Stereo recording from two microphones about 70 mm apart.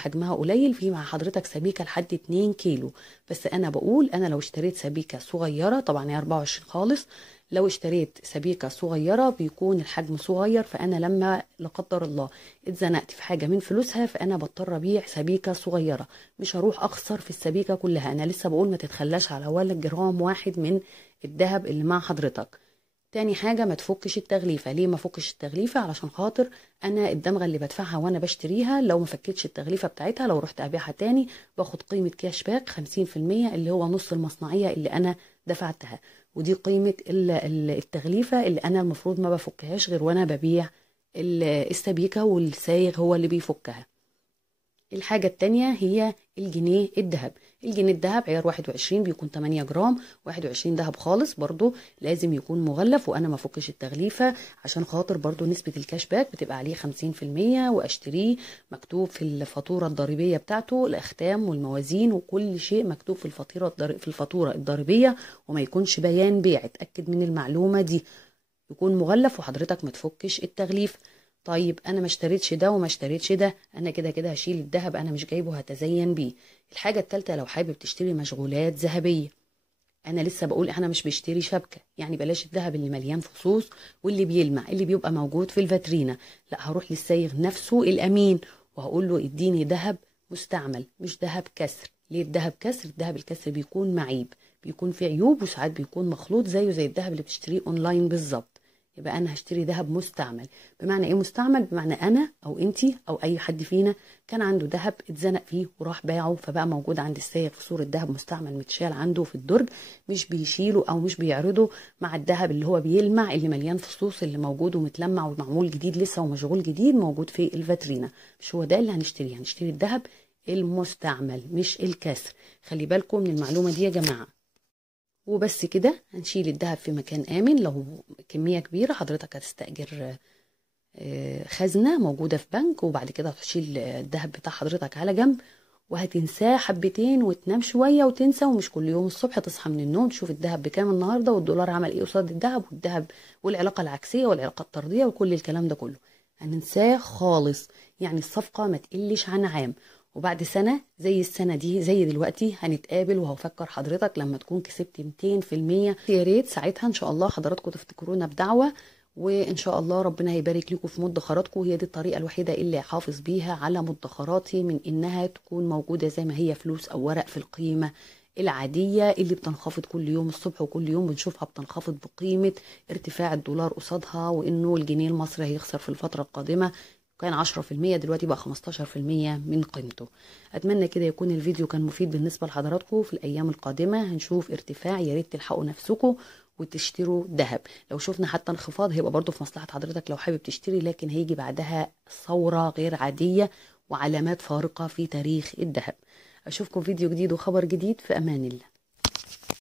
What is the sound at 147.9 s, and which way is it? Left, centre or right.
Speech, right.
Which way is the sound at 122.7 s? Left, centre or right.
Centre.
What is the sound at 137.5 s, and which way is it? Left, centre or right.
Speech, right.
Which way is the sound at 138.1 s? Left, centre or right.
Centre.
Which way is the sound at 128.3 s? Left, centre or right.
Centre.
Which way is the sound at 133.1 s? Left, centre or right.
Centre.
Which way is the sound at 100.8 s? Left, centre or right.
Right.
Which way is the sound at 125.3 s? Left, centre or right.
Right.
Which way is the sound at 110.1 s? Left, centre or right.
Right.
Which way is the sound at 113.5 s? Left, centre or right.
Centre.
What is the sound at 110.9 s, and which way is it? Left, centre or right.
Speech, right.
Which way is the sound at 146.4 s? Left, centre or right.
Right.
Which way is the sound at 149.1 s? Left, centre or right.
Centre.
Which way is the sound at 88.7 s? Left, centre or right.
Centre.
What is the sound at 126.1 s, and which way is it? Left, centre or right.
Speech, centre.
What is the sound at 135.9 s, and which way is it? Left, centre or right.
Speech, right.